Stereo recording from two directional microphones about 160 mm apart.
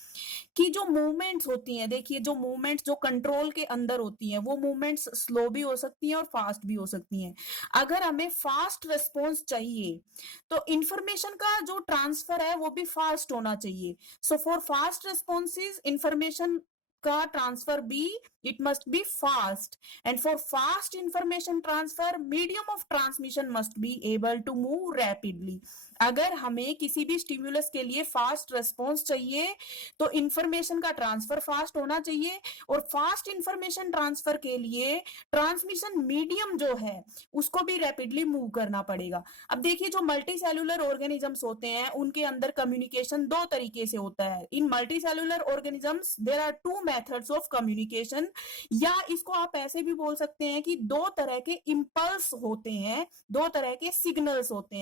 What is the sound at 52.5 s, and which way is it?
Speech, 30° left (ahead or behind).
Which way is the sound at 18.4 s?
30° left (ahead or behind).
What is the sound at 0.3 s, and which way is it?
A woman's voice, 35° left (ahead or behind).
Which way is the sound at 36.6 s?
30° left (ahead or behind).